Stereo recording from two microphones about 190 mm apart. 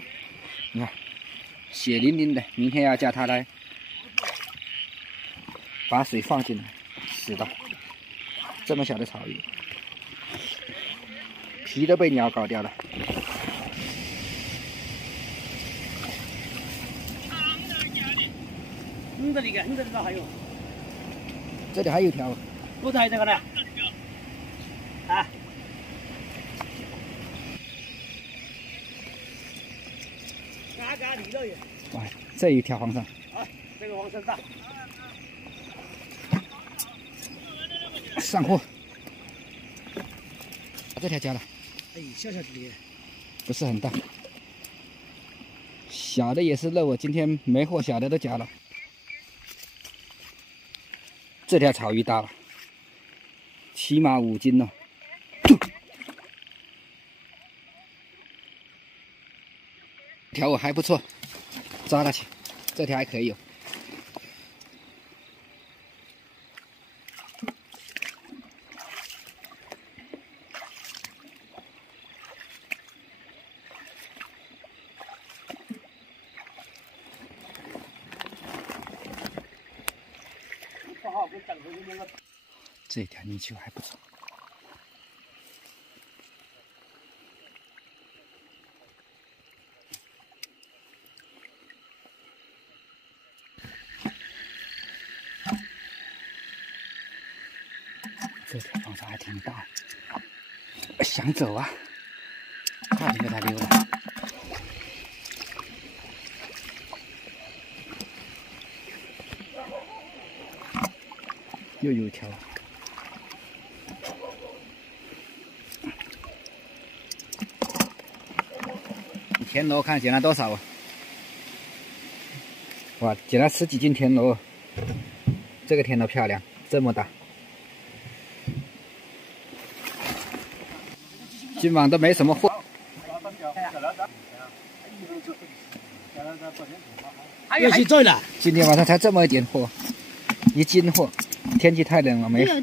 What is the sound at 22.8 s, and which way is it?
Speech, 30° right (ahead or behind).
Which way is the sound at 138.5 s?
10° right (ahead or behind).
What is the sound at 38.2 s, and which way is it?
Speech, centre (ahead or behind).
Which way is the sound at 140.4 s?
10° right (ahead or behind).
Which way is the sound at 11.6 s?
Centre (ahead or behind).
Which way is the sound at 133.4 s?
5° left (ahead or behind).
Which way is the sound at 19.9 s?
50° right (ahead or behind).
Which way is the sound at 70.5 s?
5° right (ahead or behind).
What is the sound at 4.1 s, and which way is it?
Rowboat, 15° left (ahead or behind).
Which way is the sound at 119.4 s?
10° left (ahead or behind).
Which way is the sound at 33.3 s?
50° right (ahead or behind).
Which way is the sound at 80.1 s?
5° right (ahead or behind).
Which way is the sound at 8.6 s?
Centre (ahead or behind).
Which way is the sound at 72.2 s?
5° right (ahead or behind).